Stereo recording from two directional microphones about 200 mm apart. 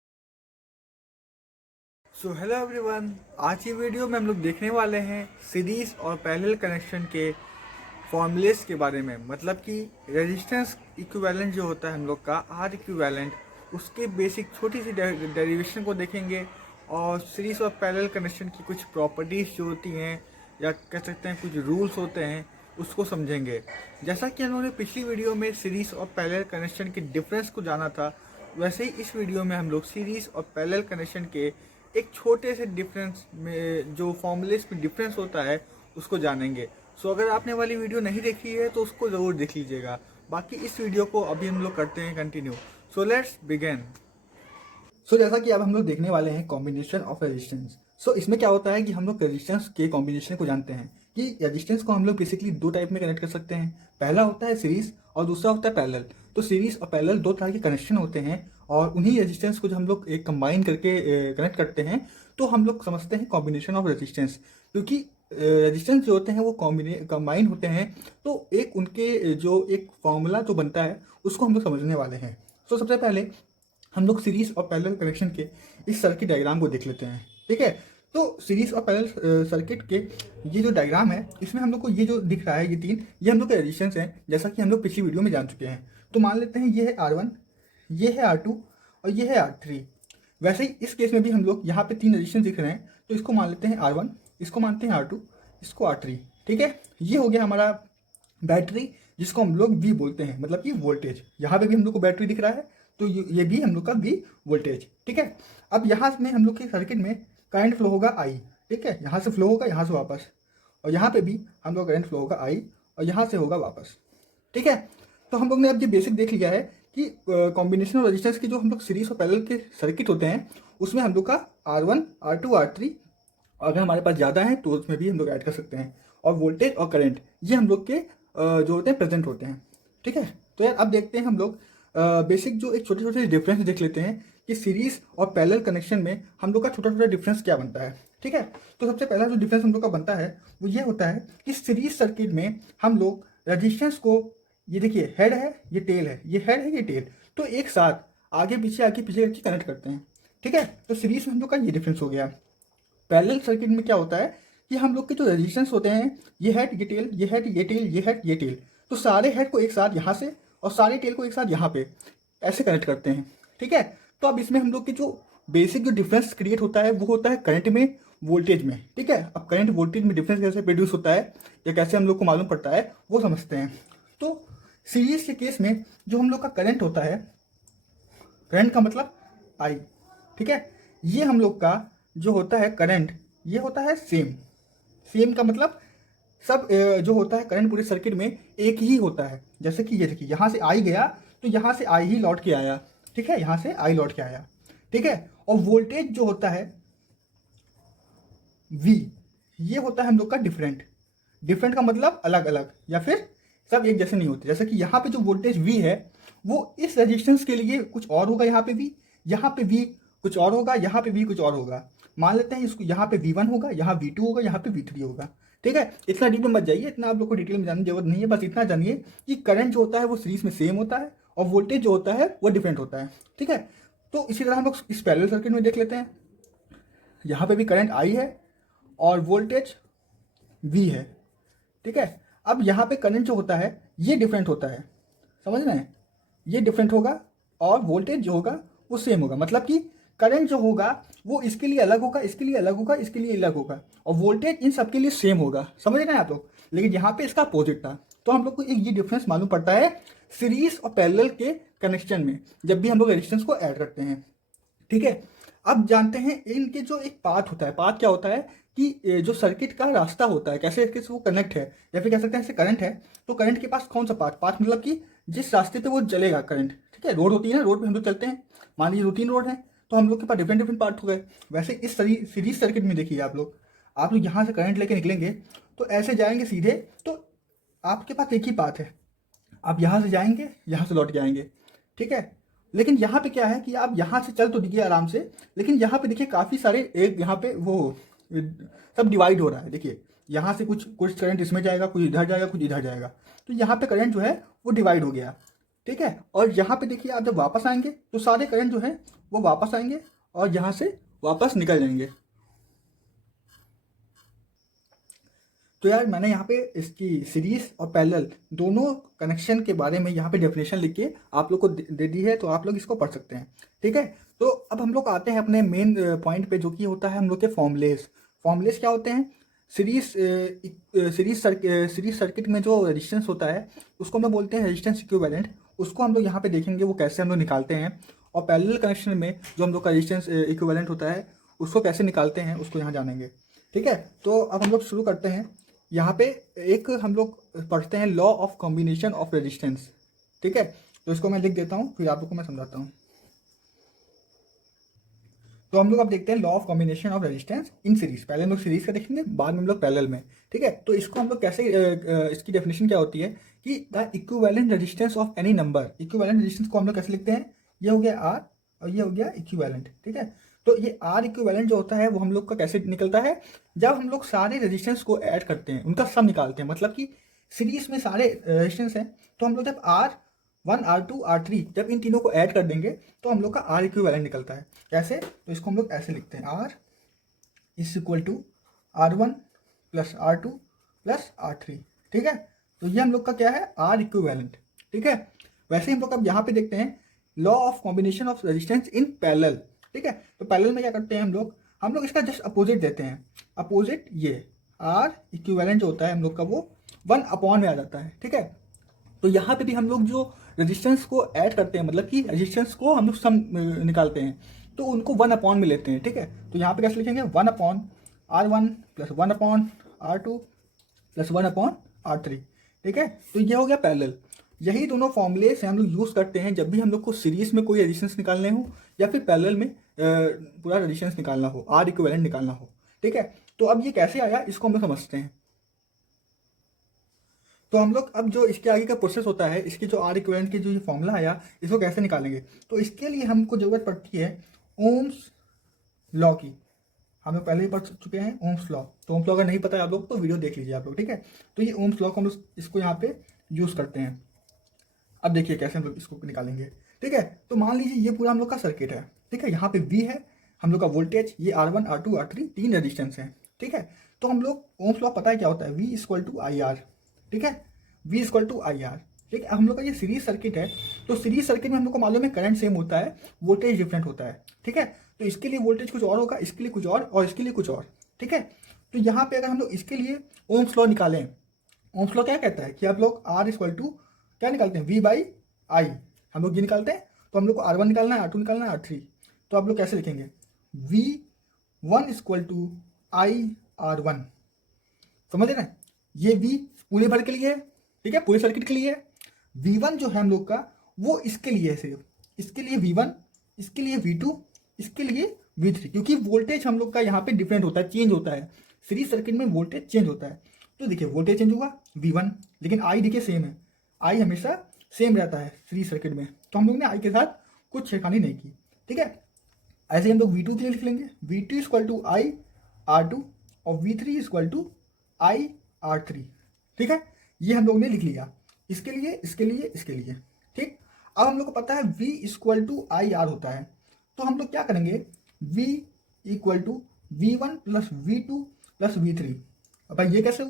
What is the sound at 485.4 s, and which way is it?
Speech, 35° right (ahead or behind).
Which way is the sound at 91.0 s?
30° right (ahead or behind).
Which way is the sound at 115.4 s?
30° right (ahead or behind).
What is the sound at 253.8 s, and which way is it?
Speech, 25° right (ahead or behind).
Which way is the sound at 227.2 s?
25° right (ahead or behind).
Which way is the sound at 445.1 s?
35° right (ahead or behind).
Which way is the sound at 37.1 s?
10° right (ahead or behind).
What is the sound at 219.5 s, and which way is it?
Speech, 30° right (ahead or behind).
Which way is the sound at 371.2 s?
35° right (ahead or behind).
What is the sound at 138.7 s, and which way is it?
Speech, 35° right (ahead or behind).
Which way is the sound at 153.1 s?
25° right (ahead or behind).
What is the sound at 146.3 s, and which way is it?
Speech, 35° right (ahead or behind).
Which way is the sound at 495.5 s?
40° right (ahead or behind).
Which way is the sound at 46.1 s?
25° right (ahead or behind).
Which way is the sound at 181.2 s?
40° right (ahead or behind).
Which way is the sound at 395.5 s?
35° right (ahead or behind).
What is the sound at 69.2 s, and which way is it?
Speech, 30° right (ahead or behind).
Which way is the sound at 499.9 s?
35° right (ahead or behind).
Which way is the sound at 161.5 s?
30° right (ahead or behind).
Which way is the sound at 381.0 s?
40° right (ahead or behind).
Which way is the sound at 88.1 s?
40° right (ahead or behind).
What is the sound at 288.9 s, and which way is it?
A man's voice, 25° right (ahead or behind).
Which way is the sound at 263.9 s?
30° right (ahead or behind).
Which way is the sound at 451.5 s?
45° right (ahead or behind).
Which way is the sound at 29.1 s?
5° right (ahead or behind).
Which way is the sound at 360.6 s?
35° right (ahead or behind).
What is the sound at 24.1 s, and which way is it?
Speech, 10° right (ahead or behind).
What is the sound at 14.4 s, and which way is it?
A man's voice, centre (ahead or behind).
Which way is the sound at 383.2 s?
40° right (ahead or behind).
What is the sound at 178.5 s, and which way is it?
Speech, 40° right (ahead or behind).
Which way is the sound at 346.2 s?
40° right (ahead or behind).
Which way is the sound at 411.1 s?
30° right (ahead or behind).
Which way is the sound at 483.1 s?
40° right (ahead or behind).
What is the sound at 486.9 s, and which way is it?
Speech, 35° right (ahead or behind).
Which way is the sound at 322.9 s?
20° right (ahead or behind).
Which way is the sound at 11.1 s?
5° right (ahead or behind).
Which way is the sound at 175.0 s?
40° right (ahead or behind).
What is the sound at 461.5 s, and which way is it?
Speech, 35° right (ahead or behind).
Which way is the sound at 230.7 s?
25° right (ahead or behind).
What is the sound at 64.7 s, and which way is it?
Speech, 35° right (ahead or behind).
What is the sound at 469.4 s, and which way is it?
Speech, 40° right (ahead or behind).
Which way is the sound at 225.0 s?
30° right (ahead or behind).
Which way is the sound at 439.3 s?
45° right (ahead or behind).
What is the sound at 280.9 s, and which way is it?
A man's voice, 30° right (ahead or behind).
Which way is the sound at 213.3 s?
35° right (ahead or behind).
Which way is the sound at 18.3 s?
10° left (ahead or behind).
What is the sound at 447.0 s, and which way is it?
Speech, 40° right (ahead or behind).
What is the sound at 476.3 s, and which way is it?
Speech, 45° right (ahead or behind).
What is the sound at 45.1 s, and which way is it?
A man's voice, 25° right (ahead or behind).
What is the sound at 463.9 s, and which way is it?
Speech, 40° right (ahead or behind).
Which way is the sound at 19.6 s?
10° right (ahead or behind).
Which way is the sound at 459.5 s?
40° right (ahead or behind).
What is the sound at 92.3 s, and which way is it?
A man's voice, 30° right (ahead or behind).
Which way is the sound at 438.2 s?
45° right (ahead or behind).